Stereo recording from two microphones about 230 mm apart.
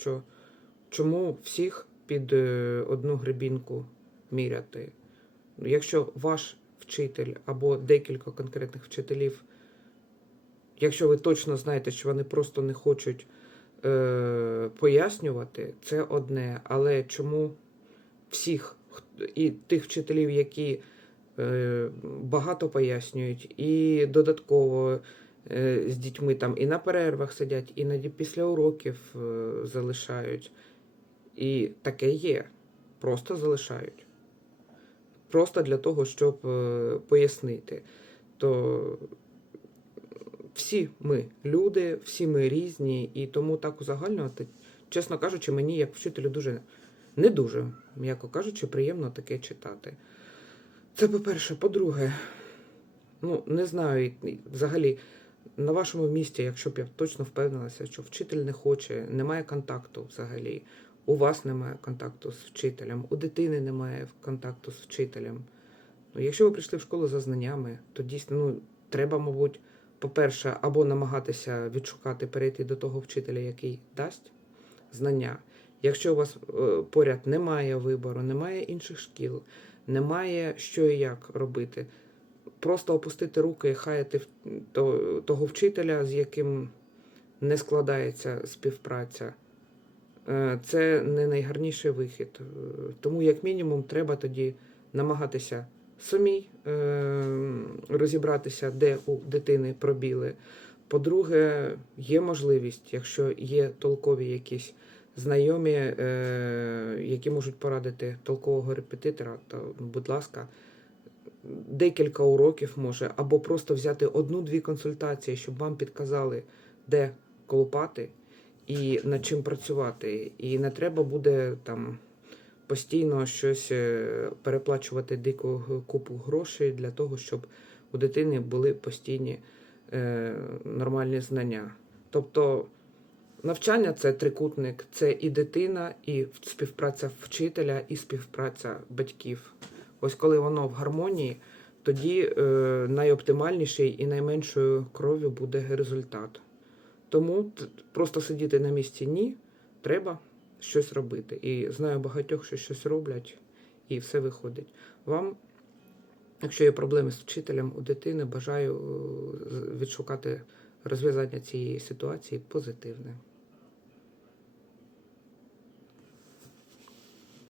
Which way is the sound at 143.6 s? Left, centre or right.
Centre.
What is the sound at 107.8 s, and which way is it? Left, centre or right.
Speech, centre.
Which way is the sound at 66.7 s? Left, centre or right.
Centre.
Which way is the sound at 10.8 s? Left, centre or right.
Centre.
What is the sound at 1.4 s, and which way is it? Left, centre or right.
Speech, centre.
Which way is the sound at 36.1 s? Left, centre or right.
Right.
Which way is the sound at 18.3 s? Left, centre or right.
Centre.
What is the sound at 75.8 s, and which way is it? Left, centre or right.
Speech, centre.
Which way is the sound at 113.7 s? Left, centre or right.
Right.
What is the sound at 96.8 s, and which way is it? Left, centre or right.
Speech, right.